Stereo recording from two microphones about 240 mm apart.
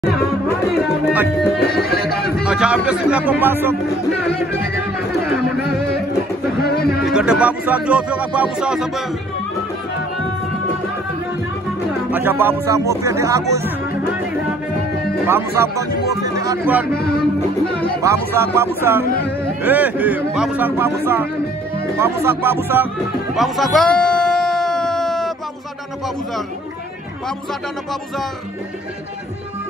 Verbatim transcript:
aca am de simla combat sok diggante Babou Sarr Diofior ak Babou Sarr Sabeur aca Babou Sarr moo féete à gauche Babou Sarr Bargny moo féete à droite Babou Sarr Babou Sarr eh eh Babou Sarr Babou Sarr Babou Sarr Babou Sarr Babou Sarr Babou Sarr daan na Babou Sarr Babou Sarr daan na Babou Sarr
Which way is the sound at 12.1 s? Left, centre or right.
Centre.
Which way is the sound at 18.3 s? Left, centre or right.
Centre.